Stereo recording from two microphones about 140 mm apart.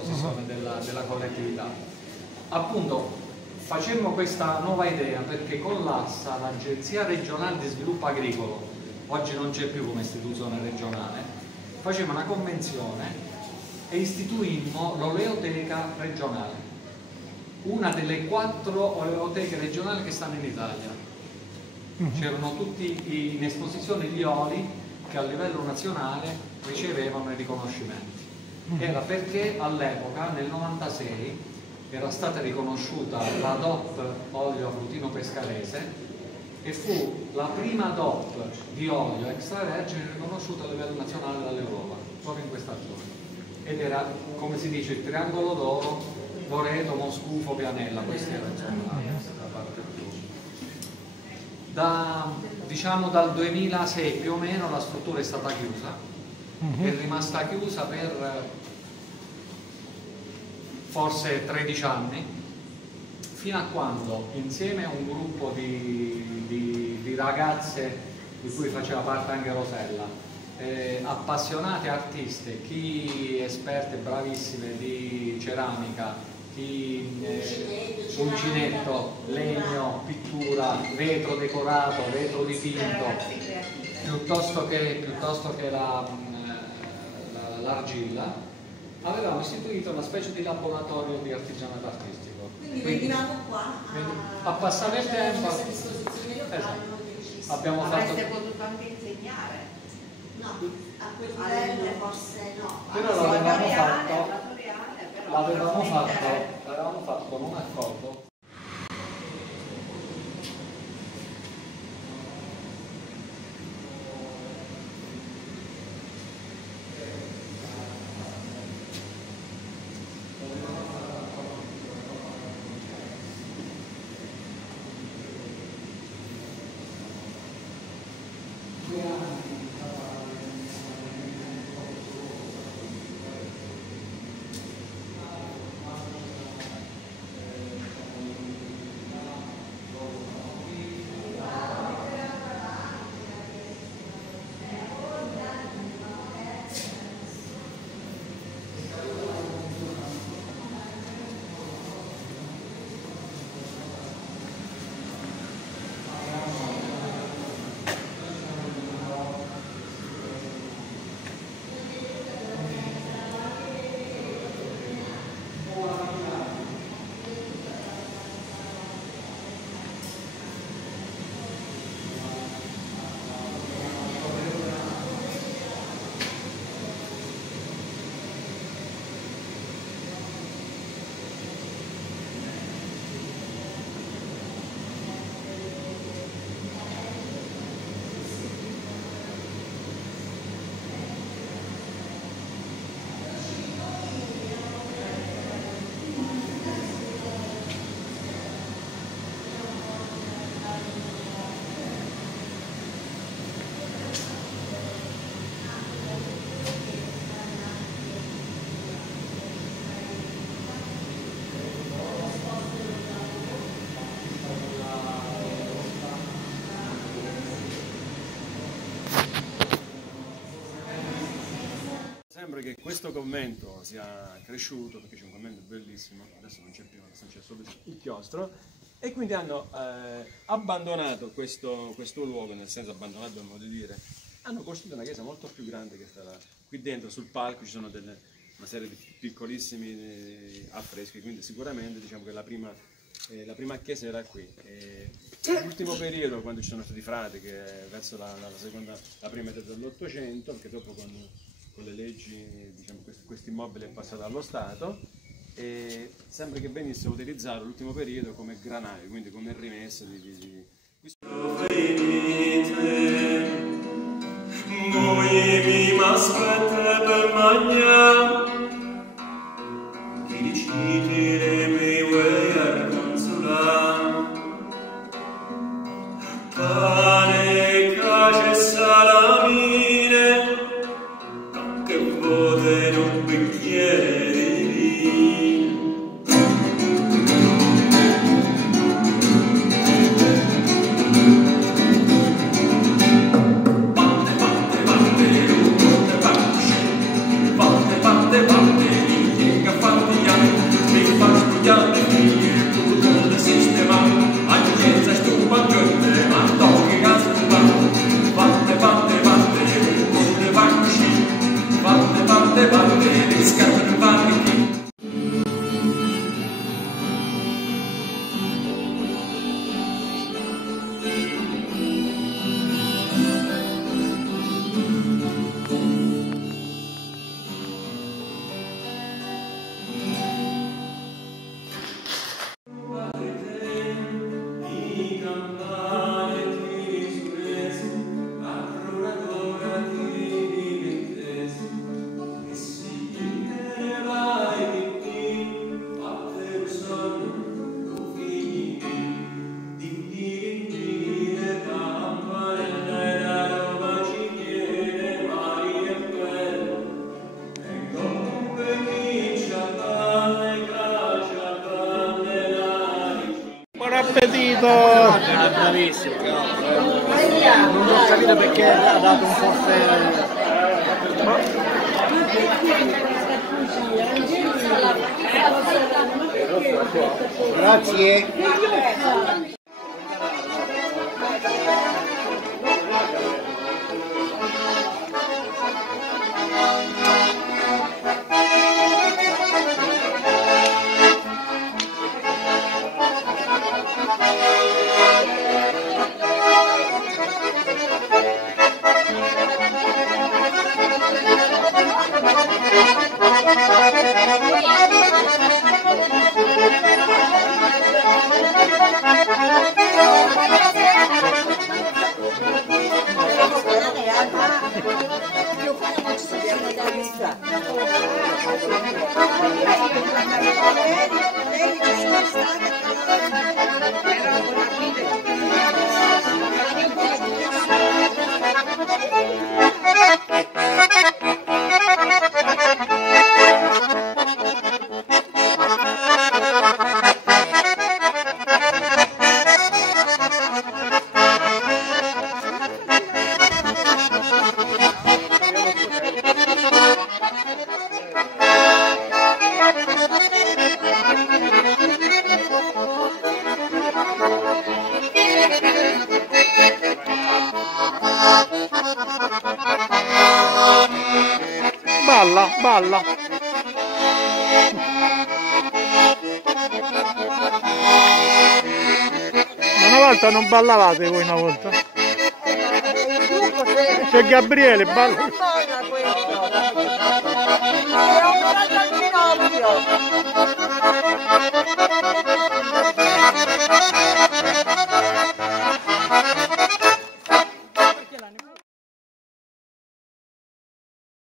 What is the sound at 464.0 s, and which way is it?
Accordion, 50° right (ahead or behind).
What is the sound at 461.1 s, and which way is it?
Accordion, 65° right (ahead or behind).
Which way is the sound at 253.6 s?
5° left (ahead or behind).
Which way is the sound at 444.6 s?
30° left (ahead or behind).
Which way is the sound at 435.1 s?
45° left (ahead or behind).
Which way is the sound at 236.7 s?
5° left (ahead or behind).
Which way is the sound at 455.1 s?
85° right.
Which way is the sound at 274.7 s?
15° right (ahead or behind).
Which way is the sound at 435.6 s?
25° left (ahead or behind).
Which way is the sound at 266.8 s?
10° right (ahead or behind).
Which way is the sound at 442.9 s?
15° left (ahead or behind).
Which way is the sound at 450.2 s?
50° left (ahead or behind).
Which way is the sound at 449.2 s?
10° left (ahead or behind).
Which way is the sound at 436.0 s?
Centre (ahead or behind).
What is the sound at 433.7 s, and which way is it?
Accordion, 30° left (ahead or behind).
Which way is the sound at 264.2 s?
10° right (ahead or behind).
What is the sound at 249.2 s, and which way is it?
Speech, 70° left (ahead or behind).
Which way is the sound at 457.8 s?
25° right (ahead or behind).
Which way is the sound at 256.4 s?
10° left (ahead or behind).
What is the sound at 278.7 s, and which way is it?
Mantra, 15° right (ahead or behind).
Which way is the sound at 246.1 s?
25° left (ahead or behind).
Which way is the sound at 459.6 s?
5° right (ahead or behind).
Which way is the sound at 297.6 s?
15° right (ahead or behind).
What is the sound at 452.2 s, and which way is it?
Accordion, 75° left (ahead or behind).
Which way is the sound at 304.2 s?
15° right (ahead or behind).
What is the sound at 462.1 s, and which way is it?
Music, 10° right (ahead or behind).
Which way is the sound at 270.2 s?
15° right (ahead or behind).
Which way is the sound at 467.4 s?
50° right (ahead or behind).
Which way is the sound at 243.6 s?
5° left (ahead or behind).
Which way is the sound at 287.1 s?
15° right (ahead or behind).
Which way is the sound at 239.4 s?
10° left (ahead or behind).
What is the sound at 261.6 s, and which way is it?
Chant, 5° right (ahead or behind).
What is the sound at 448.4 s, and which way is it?
Accordion, 5° right (ahead or behind).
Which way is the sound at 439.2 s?
15° left (ahead or behind).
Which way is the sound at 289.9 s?
15° right (ahead or behind).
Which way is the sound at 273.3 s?
15° right (ahead or behind).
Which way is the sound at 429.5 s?
Centre (ahead or behind).